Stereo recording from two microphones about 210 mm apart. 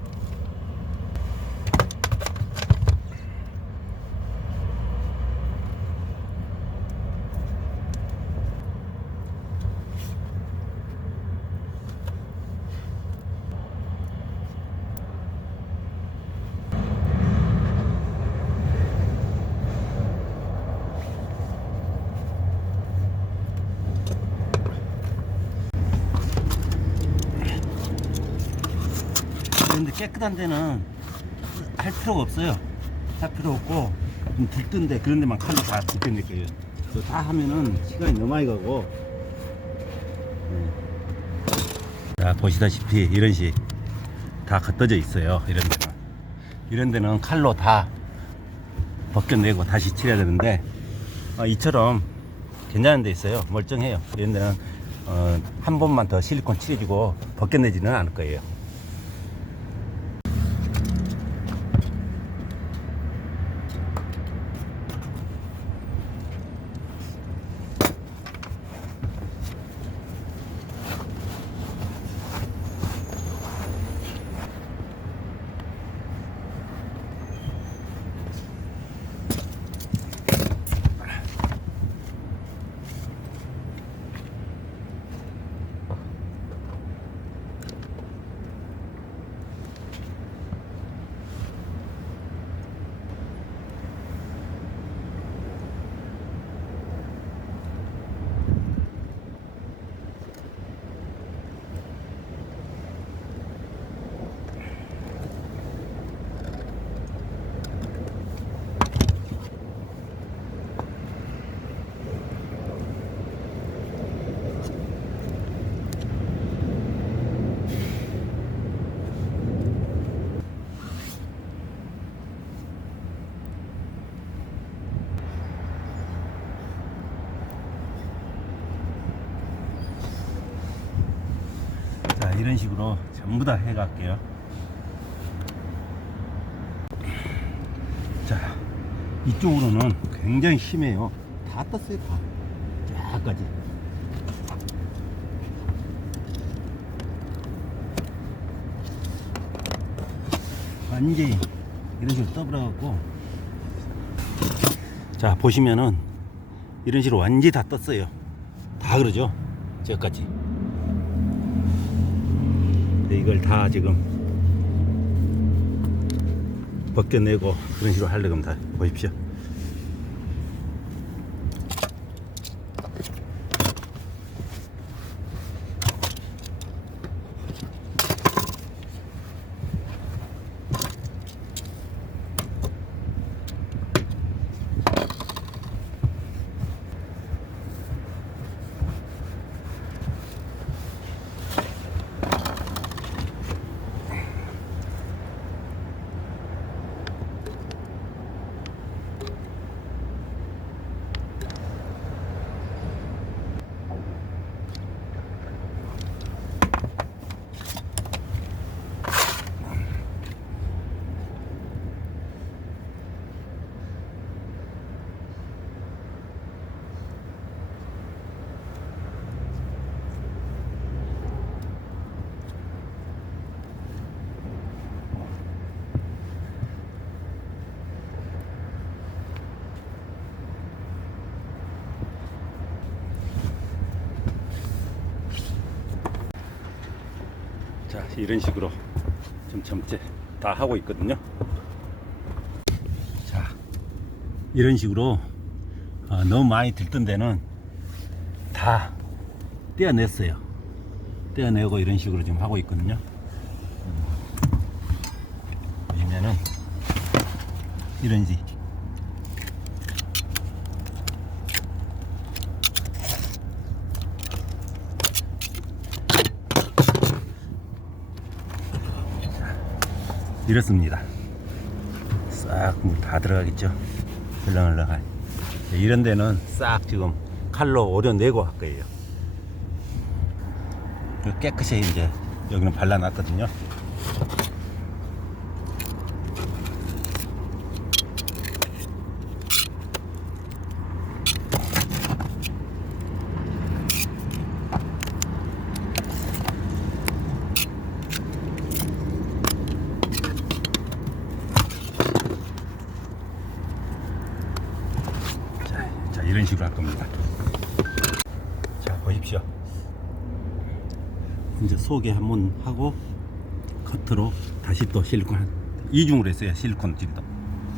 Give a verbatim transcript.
근데 깨끗한 데는 할 필요가 없어요. 할 필요 없고 좀 들뜬데 그런 데만 칼로 다 들펴낼게요. 그거 다 하면은 시간이 너무 많이 가고. 네. 자, 보시다시피 이런 식 다 겉어져 있어요. 이런 데는 이런 데는 칼로 다 벗겨내고 다시 칠해야 되는데, 어, 이처럼 괜찮은 데 있어요. 멀쩡해요. 이런 데는 어, 한 번만 더 실리콘 칠해주고 벗겨내지는 않을 거예요. 이런 식으로 전부 다 해 갈게요. 자, 이쪽으로는 굉장히 심해요. 다 떴어요, 다. 쫙까지. 완전히 이런 식으로 떠버려갖고. 자, 보시면은 이런 식으로 완전히 다 떴어요. 다 그러죠? 저까지. 이걸 다 지금 벗겨내고 그런 식으로 하려고 합니다. 보십시오. 자, 이런 식으로 점점째 다 하고 있거든요. 자, 이런 식으로 어, 너무 많이 들던 데는 다 떼어냈어요. 떼어내고 이런 식으로 지금 하고 있거든요. 보시면은 이런지 이렇습니다. 싹 물 다 들어가겠죠. 흘렁흘렁할. 이런 데는 싹 지금 칼로 오려내고 할 거예요. 깨끗이 이제 여기는 발라놨거든요. 이런 식으로 할 겁니다. 자, 보십시오. 이제 속에 한번 하고 커트로 다시 또 실리콘 이중으로 했어요. 실리콘 찜도.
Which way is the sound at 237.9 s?
Centre (ahead or behind).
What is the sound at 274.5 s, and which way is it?
Speech, 10° right (ahead or behind).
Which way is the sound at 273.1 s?
10° right (ahead or behind).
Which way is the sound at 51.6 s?
5° right (ahead or behind).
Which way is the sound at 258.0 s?
Centre (ahead or behind).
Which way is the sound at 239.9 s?
5° right (ahead or behind).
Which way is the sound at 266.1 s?
Centre (ahead or behind).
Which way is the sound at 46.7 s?
Centre (ahead or behind).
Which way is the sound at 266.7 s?
15° left (ahead or behind).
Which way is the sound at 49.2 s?
5° right (ahead or behind).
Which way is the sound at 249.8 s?
10° left (ahead or behind).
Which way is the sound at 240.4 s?
10° right (ahead or behind).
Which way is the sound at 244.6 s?
Centre (ahead or behind).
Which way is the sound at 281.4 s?
Centre (ahead or behind).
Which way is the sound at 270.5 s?
10° right (ahead or behind).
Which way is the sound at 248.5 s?
5° left (ahead or behind).